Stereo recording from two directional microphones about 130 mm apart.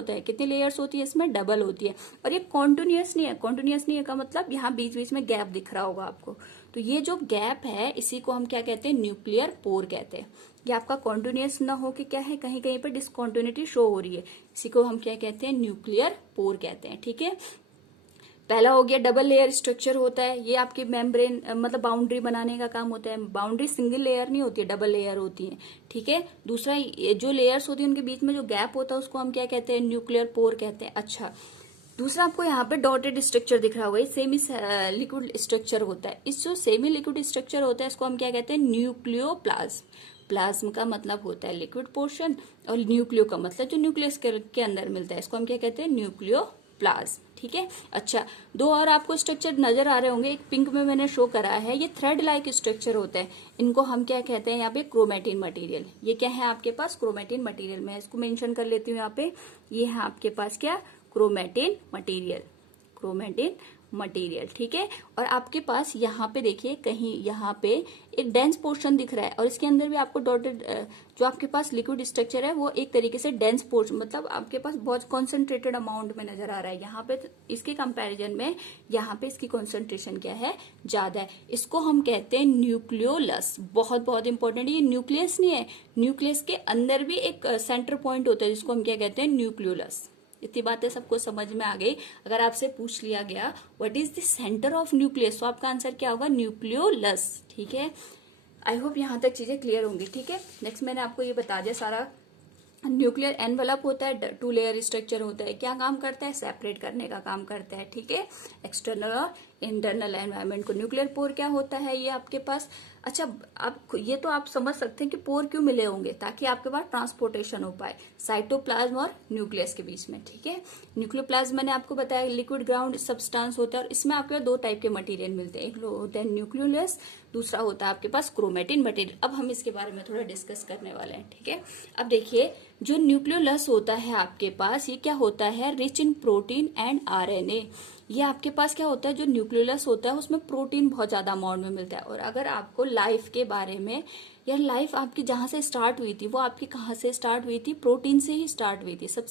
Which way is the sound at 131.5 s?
80° left.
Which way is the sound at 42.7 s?
40° left (ahead or behind).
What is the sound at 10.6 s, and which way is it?
A woman's voice, 25° left (ahead or behind).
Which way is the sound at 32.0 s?
25° left (ahead or behind).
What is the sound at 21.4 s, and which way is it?
Speech, 20° left (ahead or behind).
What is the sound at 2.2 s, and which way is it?
Speech, 20° left (ahead or behind).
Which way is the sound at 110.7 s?
20° left (ahead or behind).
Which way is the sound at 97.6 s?
55° left (ahead or behind).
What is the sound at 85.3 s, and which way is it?
A woman's voice, 40° left (ahead or behind).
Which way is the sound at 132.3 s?
45° left (ahead or behind).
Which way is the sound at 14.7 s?
45° left (ahead or behind).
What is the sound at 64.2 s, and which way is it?
A woman's voice, 15° left (ahead or behind).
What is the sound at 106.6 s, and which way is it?
A woman's voice, 20° left (ahead or behind).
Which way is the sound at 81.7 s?
50° left (ahead or behind).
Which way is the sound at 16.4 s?
50° left (ahead or behind).